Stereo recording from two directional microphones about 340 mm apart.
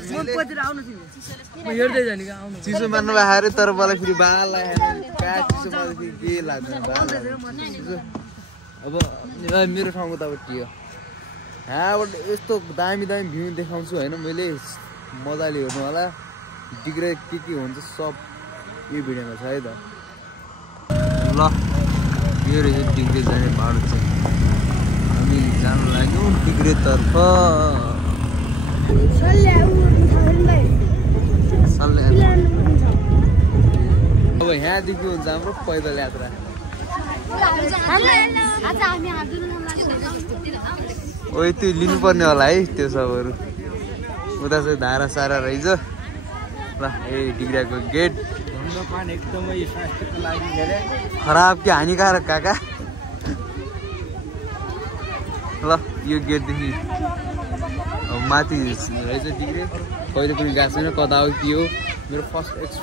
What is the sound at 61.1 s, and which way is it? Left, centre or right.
Speech, centre.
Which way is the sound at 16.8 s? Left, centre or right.
Centre.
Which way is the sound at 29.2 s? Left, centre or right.
Left.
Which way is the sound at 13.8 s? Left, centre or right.
Centre.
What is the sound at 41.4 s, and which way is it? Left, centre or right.
Speech, centre.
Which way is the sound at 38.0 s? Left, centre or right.
Right.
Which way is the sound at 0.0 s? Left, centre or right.
Centre.